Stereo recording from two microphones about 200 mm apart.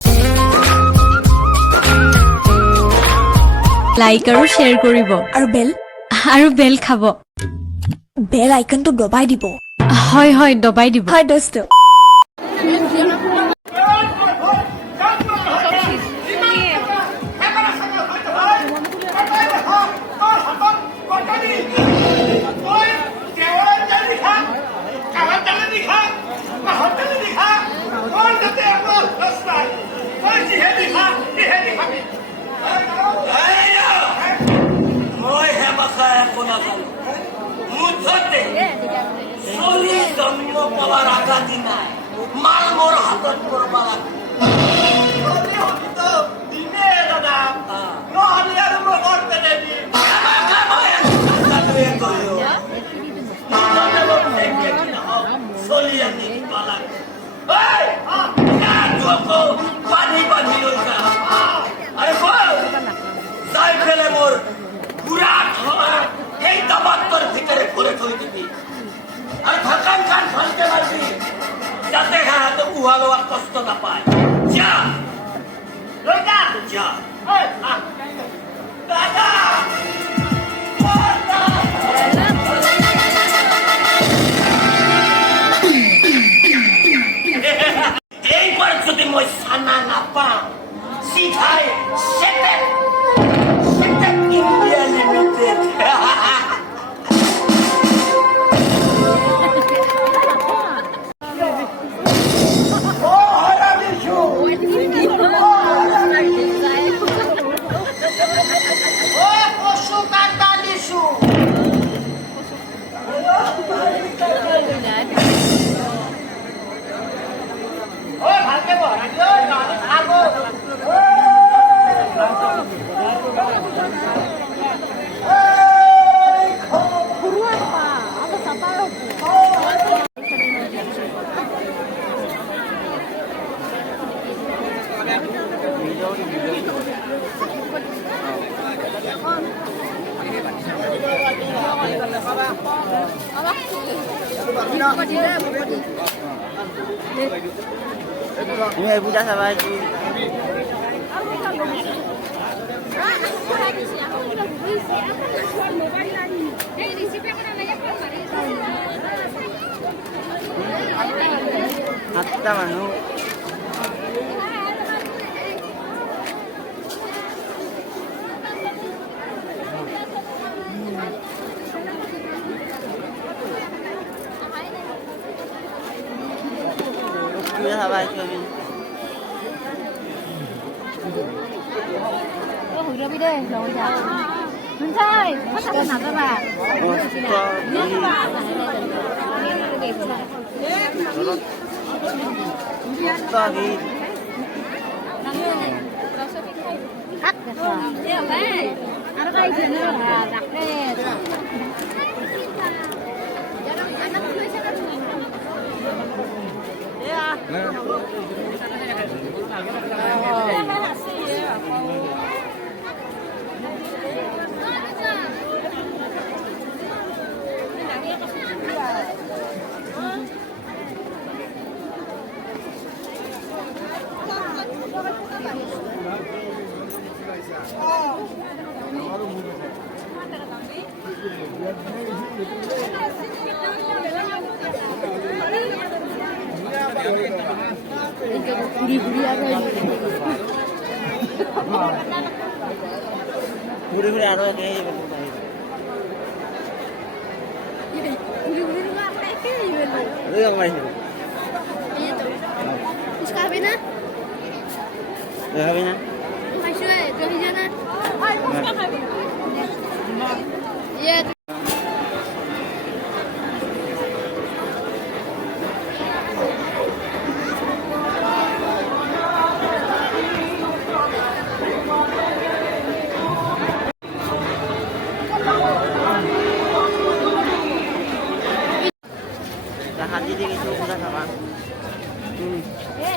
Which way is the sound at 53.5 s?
15° right (ahead or behind).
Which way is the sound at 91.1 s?
15° right (ahead or behind).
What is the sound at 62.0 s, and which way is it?
Chatter, 15° right (ahead or behind).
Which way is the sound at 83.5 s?
15° right (ahead or behind).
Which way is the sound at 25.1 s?
Centre (ahead or behind).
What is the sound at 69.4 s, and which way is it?
Speech, 15° right (ahead or behind).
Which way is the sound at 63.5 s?
15° right (ahead or behind).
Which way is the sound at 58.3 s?
15° right (ahead or behind).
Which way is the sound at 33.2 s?
15° right (ahead or behind).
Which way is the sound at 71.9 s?
10° right (ahead or behind).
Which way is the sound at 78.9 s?
10° right (ahead or behind).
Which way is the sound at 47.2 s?
15° right (ahead or behind).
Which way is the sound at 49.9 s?
15° right (ahead or behind).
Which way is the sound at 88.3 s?
15° right (ahead or behind).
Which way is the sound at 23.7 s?
15° right (ahead or behind).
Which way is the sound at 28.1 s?
15° right (ahead or behind).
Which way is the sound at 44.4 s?
15° right (ahead or behind).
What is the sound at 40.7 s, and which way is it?
A man's voice, 15° right (ahead or behind).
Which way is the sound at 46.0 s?
15° right (ahead or behind).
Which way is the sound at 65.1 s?
10° right (ahead or behind).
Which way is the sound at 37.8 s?
15° right (ahead or behind).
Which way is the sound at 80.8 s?
10° right (ahead or behind).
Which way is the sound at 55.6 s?
15° right (ahead or behind).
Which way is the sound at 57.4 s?
15° right (ahead or behind).